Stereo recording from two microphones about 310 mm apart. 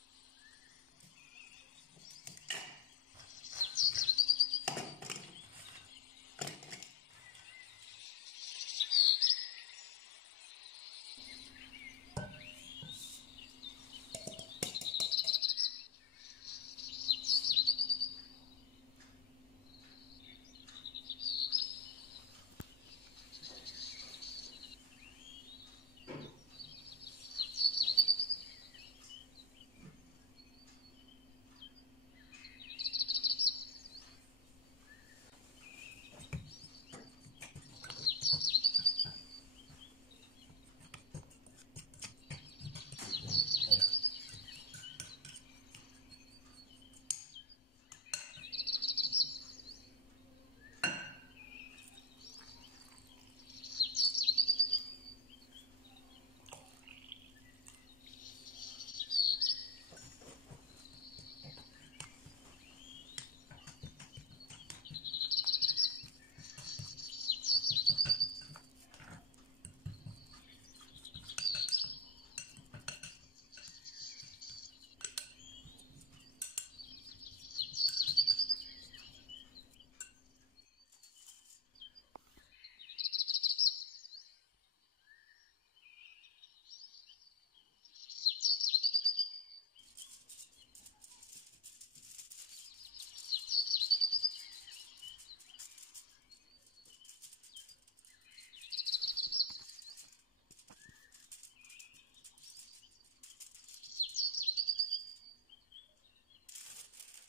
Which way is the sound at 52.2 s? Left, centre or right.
Left.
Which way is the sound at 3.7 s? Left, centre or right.
Left.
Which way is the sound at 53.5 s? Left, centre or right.
Left.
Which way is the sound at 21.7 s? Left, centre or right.
Left.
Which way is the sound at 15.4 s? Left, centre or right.
Left.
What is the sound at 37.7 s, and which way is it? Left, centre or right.
Bird, left.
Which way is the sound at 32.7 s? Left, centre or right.
Left.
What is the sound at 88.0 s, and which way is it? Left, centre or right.
Chirp, left.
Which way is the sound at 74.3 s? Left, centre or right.
Left.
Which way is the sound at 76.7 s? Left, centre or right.
Left.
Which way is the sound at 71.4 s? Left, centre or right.
Left.